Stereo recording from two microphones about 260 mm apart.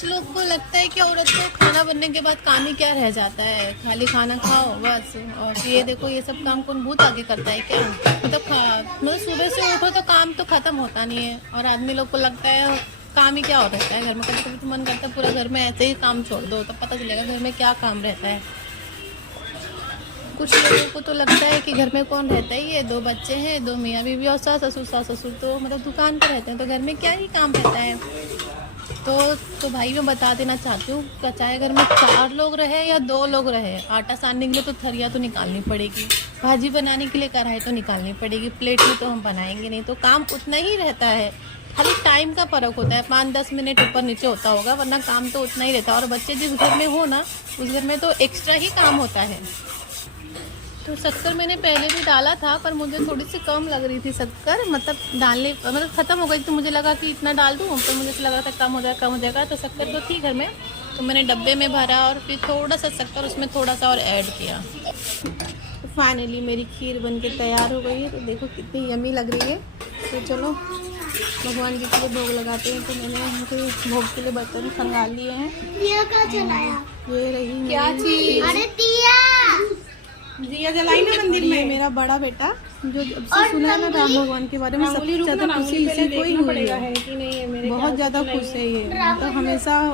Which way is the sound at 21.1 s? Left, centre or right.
Left.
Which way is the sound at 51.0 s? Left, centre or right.
Left.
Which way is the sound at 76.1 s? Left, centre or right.
Right.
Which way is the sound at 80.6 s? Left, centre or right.
Centre.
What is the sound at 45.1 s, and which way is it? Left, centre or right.
A woman's voice, left.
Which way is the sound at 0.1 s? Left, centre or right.
Left.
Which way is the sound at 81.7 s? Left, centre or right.
Centre.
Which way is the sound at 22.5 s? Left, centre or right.
Left.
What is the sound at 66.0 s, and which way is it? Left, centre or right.
A woman's voice, left.